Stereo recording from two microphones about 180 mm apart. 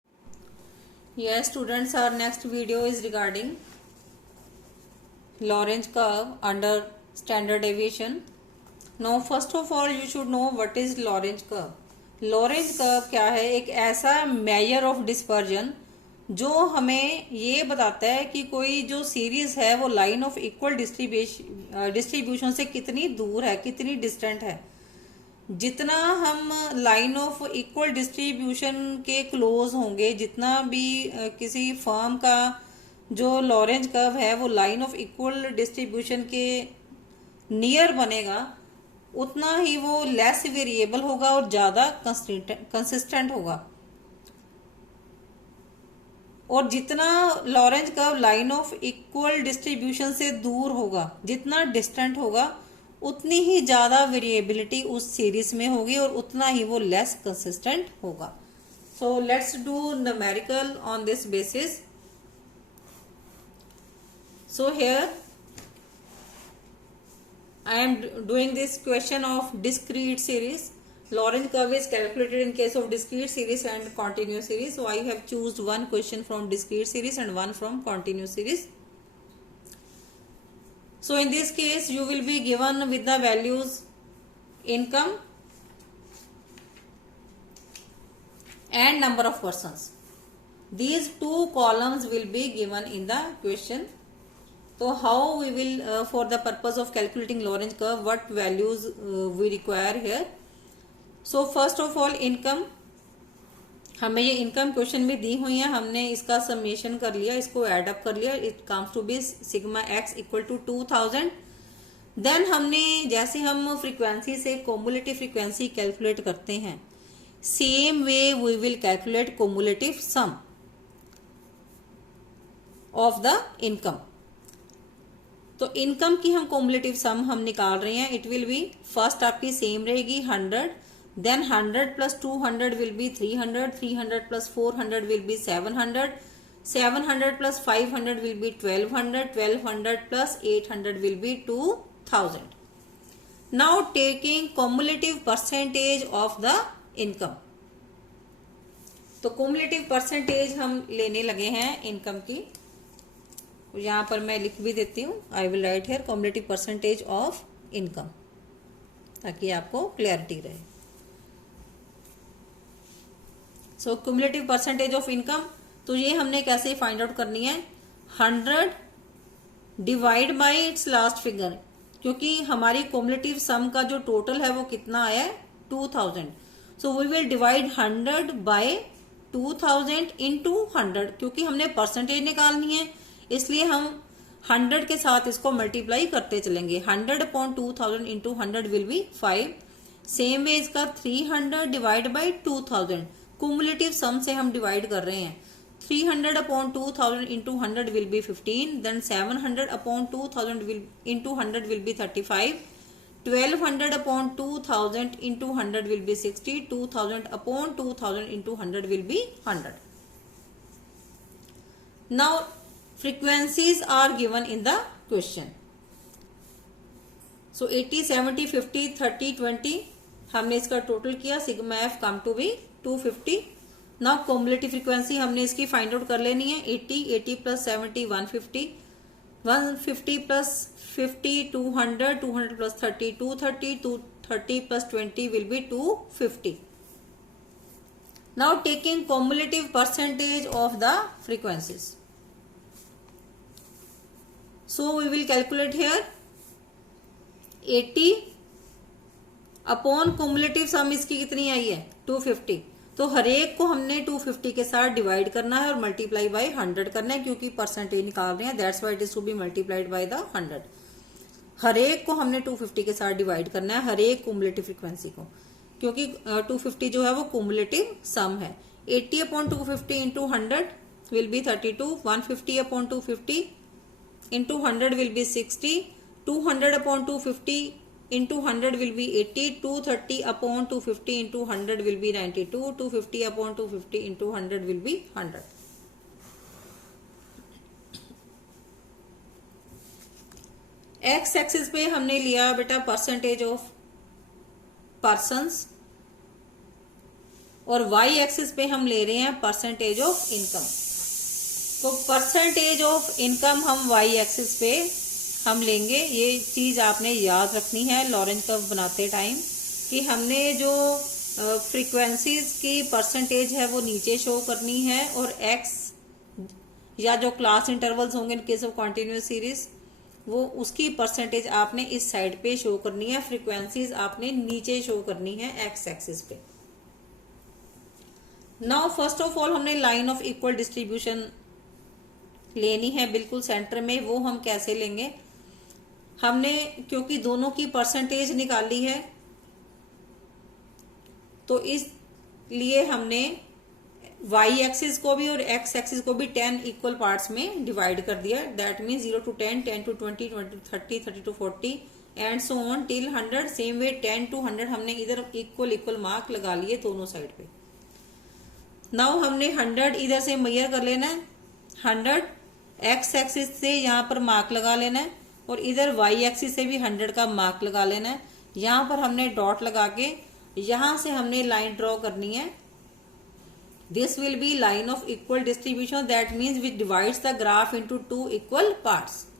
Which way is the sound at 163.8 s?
35° left (ahead or behind).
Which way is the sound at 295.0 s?
30° left (ahead or behind).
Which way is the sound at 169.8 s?
30° left (ahead or behind).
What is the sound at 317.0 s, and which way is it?
A woman's voice, 35° left (ahead or behind).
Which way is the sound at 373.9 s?
30° left (ahead or behind).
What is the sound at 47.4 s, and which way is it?
A woman's voice, 40° left (ahead or behind).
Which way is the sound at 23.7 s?
40° left (ahead or behind).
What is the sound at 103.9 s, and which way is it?
A woman's voice, 30° left (ahead or behind).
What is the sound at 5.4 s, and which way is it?
A woman's voice, 35° left (ahead or behind).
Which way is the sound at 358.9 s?
35° left (ahead or behind).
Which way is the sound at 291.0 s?
40° left (ahead or behind).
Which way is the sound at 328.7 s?
35° left (ahead or behind).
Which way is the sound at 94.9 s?
25° left (ahead or behind).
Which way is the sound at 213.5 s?
30° left (ahead or behind).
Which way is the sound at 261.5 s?
20° left (ahead or behind).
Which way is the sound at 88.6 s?
30° left (ahead or behind).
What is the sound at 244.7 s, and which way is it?
A woman's voice, 25° left (ahead or behind).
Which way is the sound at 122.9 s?
30° left (ahead or behind).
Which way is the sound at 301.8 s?
25° left (ahead or behind).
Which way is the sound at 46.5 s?
40° left (ahead or behind).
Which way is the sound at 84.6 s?
35° left (ahead or behind).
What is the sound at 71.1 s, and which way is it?
Speech, 35° left (ahead or behind).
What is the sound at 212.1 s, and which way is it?
A woman's voice, 35° left (ahead or behind).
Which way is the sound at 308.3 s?
35° left (ahead or behind).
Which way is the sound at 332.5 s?
35° left (ahead or behind).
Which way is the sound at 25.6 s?
40° left (ahead or behind).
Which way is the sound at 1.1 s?
25° left (ahead or behind).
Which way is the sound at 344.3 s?
35° left (ahead or behind).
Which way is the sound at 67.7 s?
25° left (ahead or behind).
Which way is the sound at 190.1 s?
30° left (ahead or behind).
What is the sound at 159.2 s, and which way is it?
Speech, 40° left (ahead or behind).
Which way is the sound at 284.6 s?
30° left (ahead or behind).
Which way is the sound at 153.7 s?
35° left (ahead or behind).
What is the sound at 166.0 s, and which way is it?
A woman's voice, 30° left (ahead or behind).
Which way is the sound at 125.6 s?
30° left (ahead or behind).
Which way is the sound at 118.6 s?
30° left (ahead or behind).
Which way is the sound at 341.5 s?
35° left (ahead or behind).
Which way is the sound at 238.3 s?
25° left (ahead or behind).